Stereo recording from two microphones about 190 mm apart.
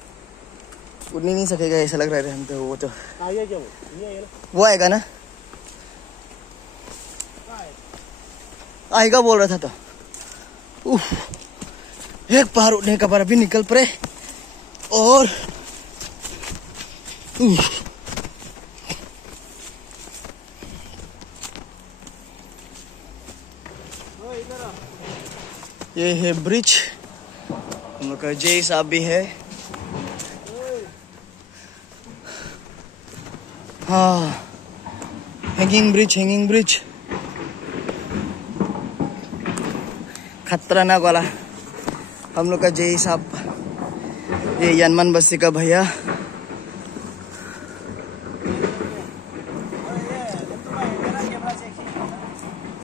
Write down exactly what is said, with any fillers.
उड़ नहीं सकेगा ऐसा लग रहा है हम तो। वो तो क्या वो वो आएगा ना, आएगा बोल रहा था तो। उफ, एक पहाड़ उड़ने का बार अभी निकल पड़े और उफ, ये है ब्रिज। हम लोग का जय साहब भी है। हाँ, हैंगिंग ब्रिज, हैंगिंग ब्रिज खतरनाक वाला। हम लोग का जय साहब, ये यनमन बस्ती का भैया।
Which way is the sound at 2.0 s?
5° right (ahead or behind).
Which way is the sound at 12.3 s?
20° right (ahead or behind).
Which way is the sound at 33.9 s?
15° right (ahead or behind).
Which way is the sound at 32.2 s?
25° right (ahead or behind).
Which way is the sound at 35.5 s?
35° right (ahead or behind).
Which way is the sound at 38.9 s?
55° right (ahead or behind).